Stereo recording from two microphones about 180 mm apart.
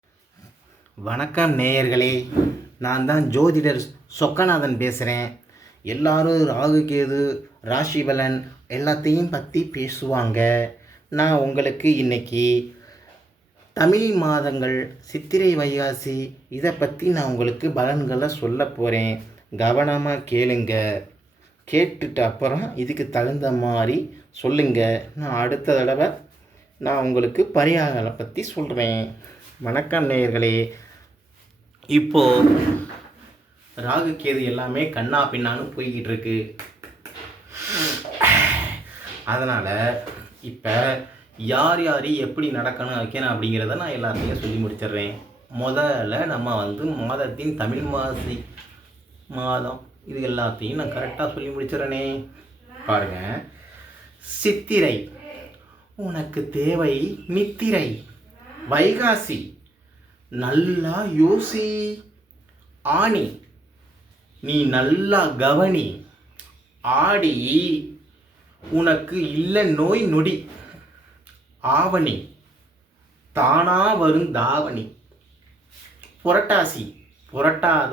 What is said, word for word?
வணக்கம் நேயர்களே, நான் தான் ஜோதிடர் சொக்கநாதன் பேசுகிறேன். எல்லோரும் ராகு கேது ராசி பலன் எல்லாத்தையும் பற்றி பேசுவாங்க. நான் உங்களுக்கு இன்றைக்கி தமிழ் மாதங்கள் சித்திரை வைகாசி இதை பற்றி நான் உங்களுக்கு பலன்களை சொல்ல போகிறேன். கவனமாக கேளுங்க. கேட்டுட்டு அப்புறம் இதுக்கு தகுந்த மாதிரி சொல்லுங்கள். நான் அடுத்த தடவை நான் உங்களுக்கு பரிகாரங்களை பற்றி சொல்கிறேன். வணக்கம் நேயர்களே. இப்போது ராகு கேது எல்லாமே கண்ணா பின்னான்னு போய்கிட்டு இருக்கு. அதனால் இப்போ யார் யார் எப்படி நடக்கணும் வைக்கணும் அப்படிங்கிறத நான் எல்லாத்தையும் சொல்லி முடிச்சிடுறேன். முதல்ல நம்ம வந்து மாதத்தின் தமிழ் மாசி மாதம் இது எல்லாத்தையும் நான் கரெக்டாக சொல்லி முடிச்சிடறேனே. பாருங்கள், சித்திரை உனக்கு தேவை நித்திரை. வைகாசி நல்லா யோசி. ஆனி நீ நல்லா கவனி. ஆடி உனக்கு இல்லை நோய் நொடி. ஆவணி தானா வரும் தாவணி. புரட்டாசி புரட்டாத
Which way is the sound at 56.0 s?
10° right (ahead or behind).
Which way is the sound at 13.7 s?
20° left (ahead or behind).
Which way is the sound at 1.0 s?
5° left (ahead or behind).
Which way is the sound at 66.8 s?
10° right (ahead or behind).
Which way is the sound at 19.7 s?
15° left (ahead or behind).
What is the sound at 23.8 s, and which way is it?
Speech, 40° right (ahead or behind).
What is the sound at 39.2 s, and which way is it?
Speech, 15° right (ahead or behind).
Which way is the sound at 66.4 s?
10° right (ahead or behind).